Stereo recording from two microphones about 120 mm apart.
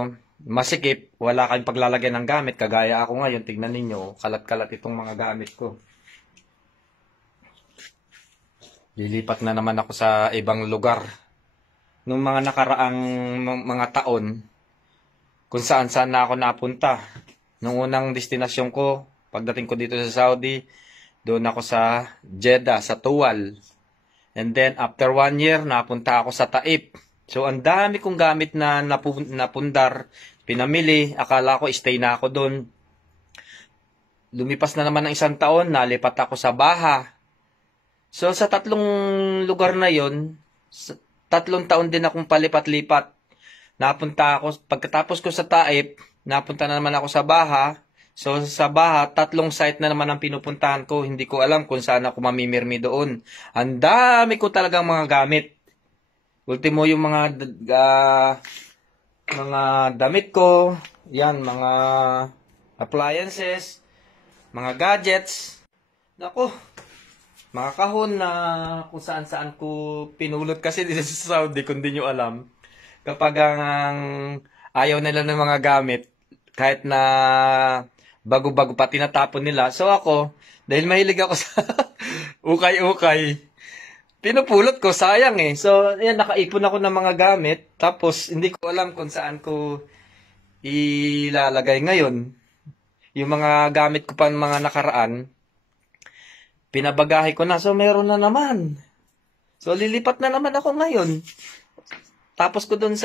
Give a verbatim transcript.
masikip, wala kayong paglalagyan ng gamit, kagaya ako ngayon, tignan ninyo, kalat-kalat itong mga gamit ko. Lilipat na naman ako sa ibang lugar. Nung mga nakaraang mga taon, kung saan saan na ako napunta. Nung unang destinasyon ko, pagdating ko dito sa Saudi, doon ako sa Jeddah, sa Tuwal. And then, after one year, napunta ako sa Taif. So, ang dami kong gamit na napundar, pinamili, akala ko stay na ako doon. Lumipas na naman ng isang taon, nalipat ako sa Baha. So, sa tatlong lugar na yon, tatlong taon din akong palipat-lipat. Napunta ako, pagkatapos ko sa Taif, napunta na naman ako sa Baha. So, sa Baha, tatlong site na naman ang pinupuntahan ko. Hindi ko alam kung saan ako mamimirmi doon. Ang dami ko talagang mga gamit. Ultimo yung mga uh, mga damit ko, yan, mga appliances, mga gadgets. Naku, mga kahon na kung saan-saan ko pinulot kasi dito sa Saudi, kung di nyo alam. Kapag ang ayaw nila ng mga gamit, kahit na bago-bago pa tinatapon nila. So ako, dahil mahilig ako sa ukay-ukay, pinupulot ko, sayang eh. So, yan, nakaipon ako ng mga gamit. Tapos, hindi ko alam kung saan ko ilalagay ngayon. Yung mga gamit ko pa ng mga nakaraan, pinabagahe ko na. So, meron na naman. So, lilipat na naman ako ngayon. Tapos ko dun sa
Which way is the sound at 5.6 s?
90° left.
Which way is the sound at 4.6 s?
20° left (ahead or behind).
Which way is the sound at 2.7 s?
20° left (ahead or behind).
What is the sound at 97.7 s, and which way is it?
Speech, 25° left (ahead or behind).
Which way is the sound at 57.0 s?
15° left (ahead or behind).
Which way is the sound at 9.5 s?
Centre (ahead or behind).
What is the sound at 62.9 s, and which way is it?
Speech, 10° left (ahead or behind).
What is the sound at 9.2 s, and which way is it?
Speech, 15° left (ahead or behind).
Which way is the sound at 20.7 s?
Centre (ahead or behind).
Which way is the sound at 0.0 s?
Centre (ahead or behind).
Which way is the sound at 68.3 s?
20° left (ahead or behind).